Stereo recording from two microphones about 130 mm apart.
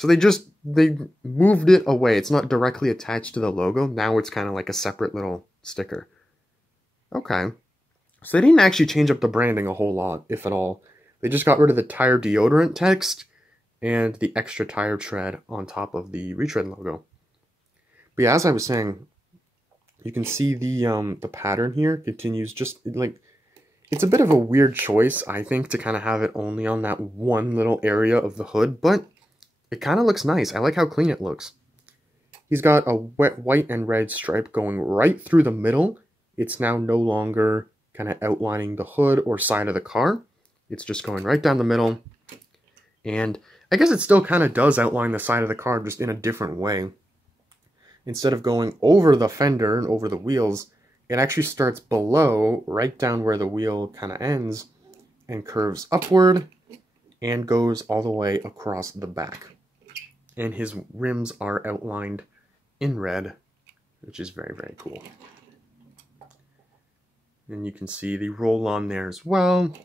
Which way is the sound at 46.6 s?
30° right (ahead or behind).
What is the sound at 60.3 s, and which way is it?
Speech, 10° right (ahead or behind).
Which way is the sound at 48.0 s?
25° right (ahead or behind).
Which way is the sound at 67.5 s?
10° right (ahead or behind).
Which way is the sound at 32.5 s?
20° right (ahead or behind).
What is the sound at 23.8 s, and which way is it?
Speech, 20° right (ahead or behind).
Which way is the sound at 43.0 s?
5° left (ahead or behind).